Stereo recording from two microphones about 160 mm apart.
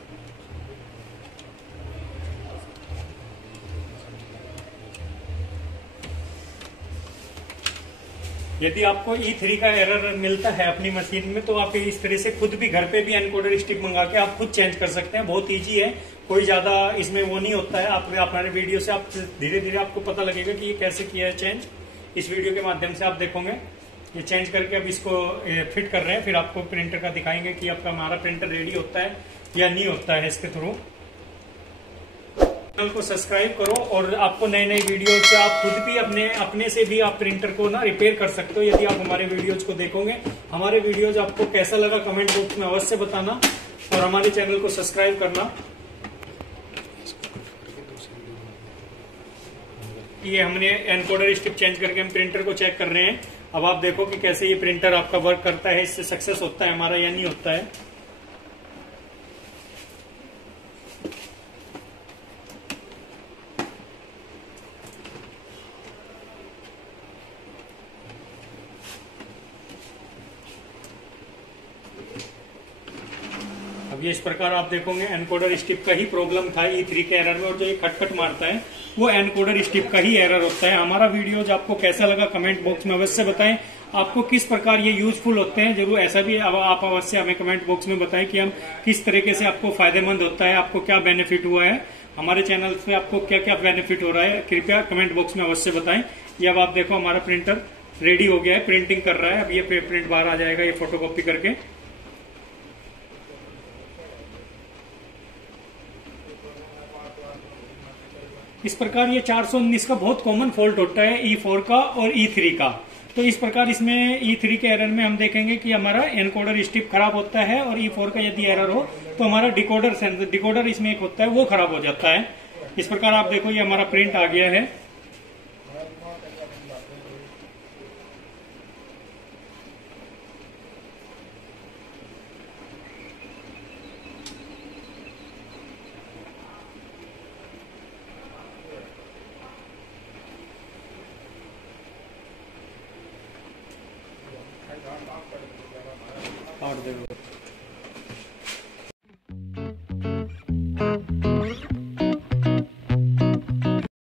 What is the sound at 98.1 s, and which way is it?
Speech, 60° left (ahead or behind).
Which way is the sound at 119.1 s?
45° left (ahead or behind).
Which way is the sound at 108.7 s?
40° left (ahead or behind).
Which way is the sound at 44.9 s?
25° left (ahead or behind).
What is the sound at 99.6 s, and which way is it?
A man's voice, 90° left.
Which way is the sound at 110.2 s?
65° left (ahead or behind).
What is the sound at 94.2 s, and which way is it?
Speech, 55° left (ahead or behind).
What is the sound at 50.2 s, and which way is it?
Speech, centre (ahead or behind).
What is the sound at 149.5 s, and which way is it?
Music, centre (ahead or behind).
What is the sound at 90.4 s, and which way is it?
Speech, 55° left (ahead or behind).